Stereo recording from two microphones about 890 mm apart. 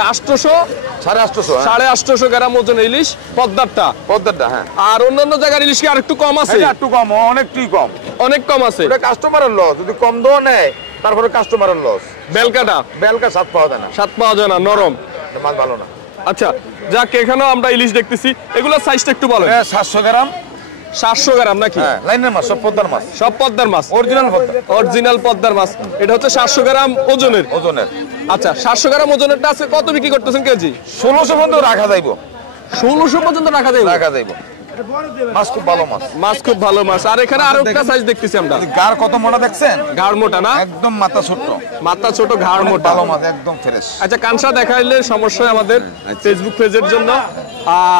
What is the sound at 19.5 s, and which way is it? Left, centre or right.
Speech, right.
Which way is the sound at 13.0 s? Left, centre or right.
Right.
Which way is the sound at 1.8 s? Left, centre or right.
Left.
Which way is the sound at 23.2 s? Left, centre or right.
Left.